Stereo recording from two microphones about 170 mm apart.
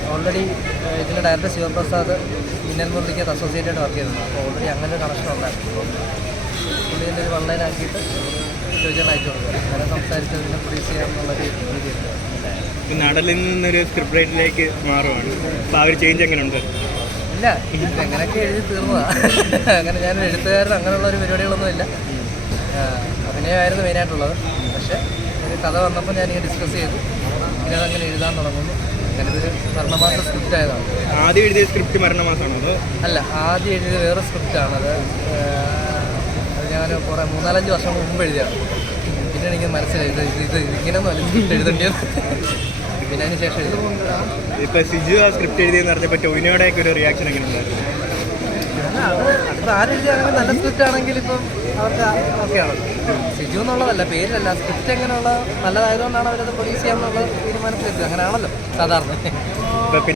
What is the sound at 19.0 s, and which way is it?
Speech, centre (ahead or behind).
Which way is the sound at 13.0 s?
65° left (ahead or behind).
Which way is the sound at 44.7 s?
75° left (ahead or behind).